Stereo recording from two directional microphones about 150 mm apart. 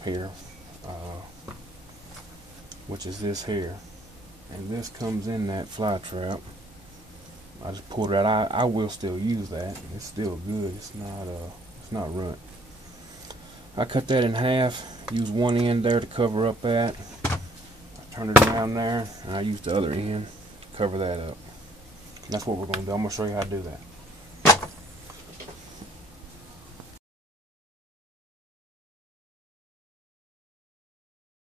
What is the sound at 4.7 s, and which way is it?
Speech, 25° right (ahead or behind).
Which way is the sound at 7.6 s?
25° right (ahead or behind).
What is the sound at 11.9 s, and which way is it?
Speech, 30° right (ahead or behind).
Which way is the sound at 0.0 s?
30° right (ahead or behind).